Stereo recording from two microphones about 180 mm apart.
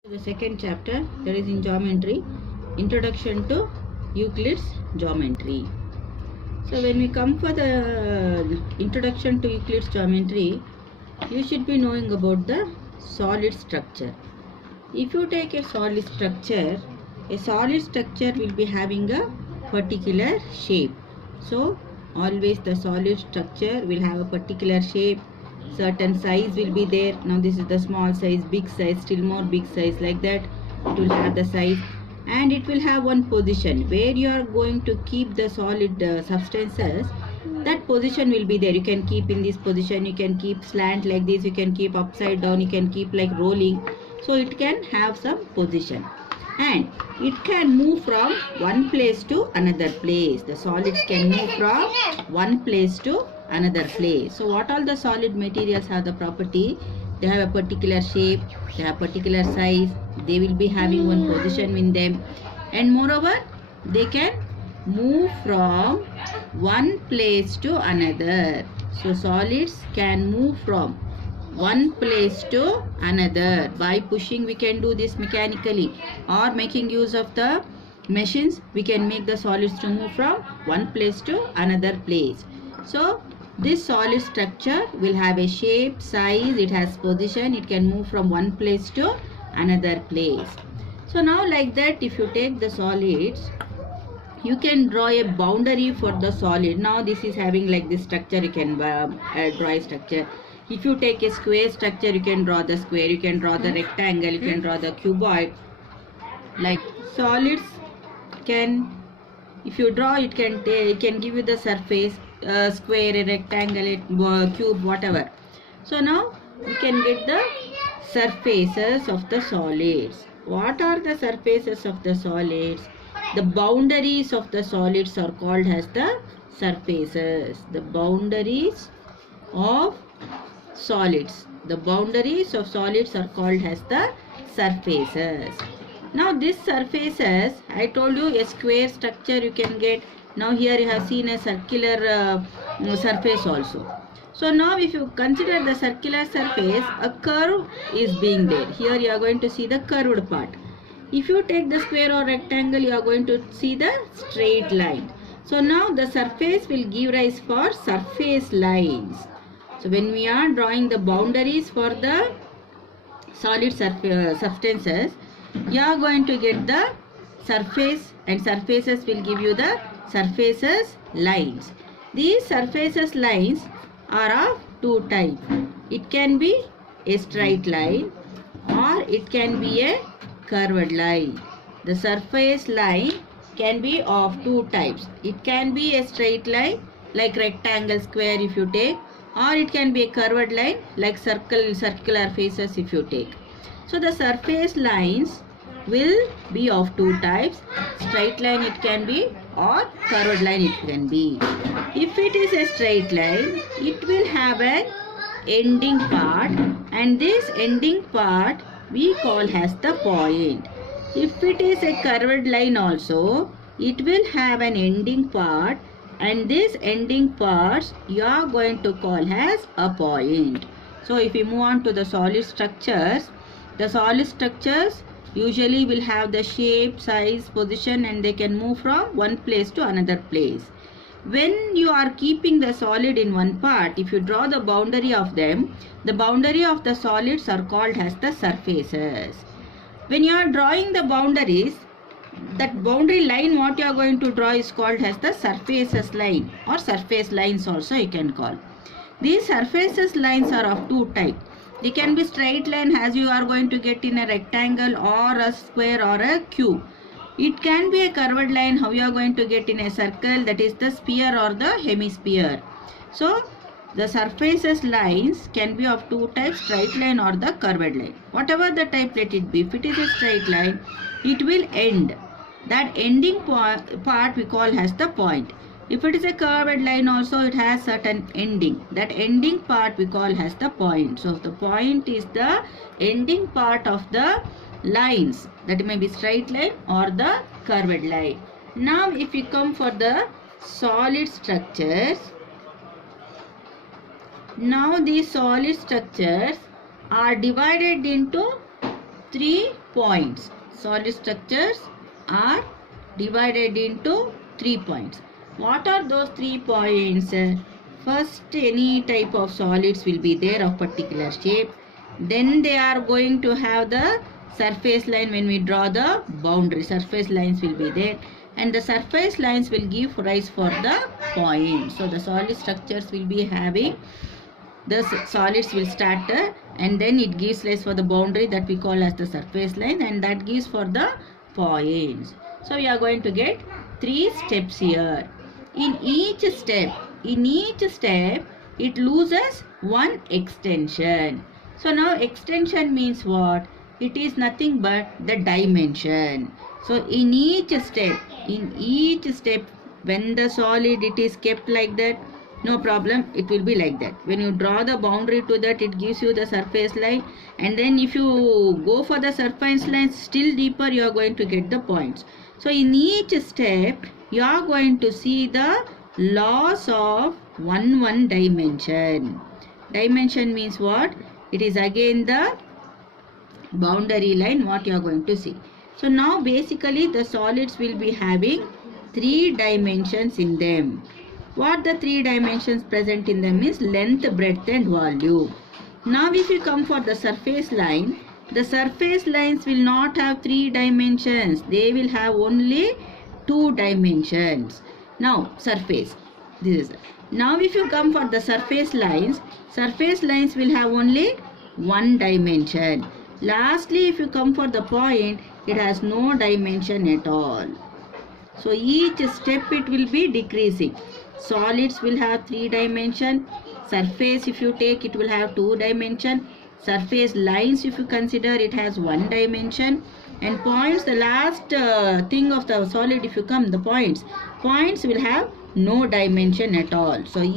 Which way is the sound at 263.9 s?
50° right (ahead or behind).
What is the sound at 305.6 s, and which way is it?
Speech, 85° right.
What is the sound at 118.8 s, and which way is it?
Speech, 65° right (ahead or behind).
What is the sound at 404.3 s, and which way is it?
Speech, 50° right (ahead or behind).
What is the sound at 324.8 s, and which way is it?
Speech, 60° right (ahead or behind).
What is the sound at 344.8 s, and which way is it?
A woman's voice, 80° right.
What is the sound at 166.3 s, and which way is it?
A woman's voice, 65° right (ahead or behind).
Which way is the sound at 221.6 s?
60° right (ahead or behind).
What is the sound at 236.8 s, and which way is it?
A woman's voice, 60° right (ahead or behind).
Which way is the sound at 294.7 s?
75° right (ahead or behind).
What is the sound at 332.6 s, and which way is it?
A woman's voice, 80° right.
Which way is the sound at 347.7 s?
90° right.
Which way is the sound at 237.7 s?
65° right (ahead or behind).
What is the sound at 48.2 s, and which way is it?
A woman's voice, 45° right (ahead or behind).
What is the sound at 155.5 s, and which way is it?
Speech, 65° right (ahead or behind).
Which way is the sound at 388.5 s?
50° right (ahead or behind).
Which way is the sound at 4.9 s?
60° right (ahead or behind).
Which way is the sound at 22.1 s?
55° right (ahead or behind).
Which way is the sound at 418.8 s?
70° right (ahead or behind).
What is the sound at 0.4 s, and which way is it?
A woman's voice, 50° right (ahead or behind).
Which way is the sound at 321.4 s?
60° right (ahead or behind).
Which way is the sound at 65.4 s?
60° right (ahead or behind).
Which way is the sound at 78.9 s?
70° right (ahead or behind).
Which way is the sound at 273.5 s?
70° right (ahead or behind).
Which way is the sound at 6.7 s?
55° right (ahead or behind).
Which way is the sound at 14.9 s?
70° right (ahead or behind).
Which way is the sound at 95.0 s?
50° right (ahead or behind).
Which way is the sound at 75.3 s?
70° right (ahead or behind).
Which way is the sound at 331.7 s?
80° right.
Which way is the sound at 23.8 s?
55° right (ahead or behind).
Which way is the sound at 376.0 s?
80° right.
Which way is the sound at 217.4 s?
90° right.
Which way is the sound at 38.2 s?
55° right (ahead or behind).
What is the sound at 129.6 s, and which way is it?
Speech, 60° right (ahead or behind).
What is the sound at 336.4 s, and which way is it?
A man's voice, 60° right (ahead or behind).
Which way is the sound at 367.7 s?
75° right (ahead or behind).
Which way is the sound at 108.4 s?
55° right (ahead or behind).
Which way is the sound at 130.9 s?
60° right (ahead or behind).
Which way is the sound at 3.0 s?
60° right (ahead or behind).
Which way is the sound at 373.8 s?
65° right (ahead or behind).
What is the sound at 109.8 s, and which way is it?
Speech, 65° right (ahead or behind).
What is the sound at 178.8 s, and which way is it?
A woman's voice, 60° right (ahead or behind).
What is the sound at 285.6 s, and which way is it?
A woman's voice, 65° right (ahead or behind).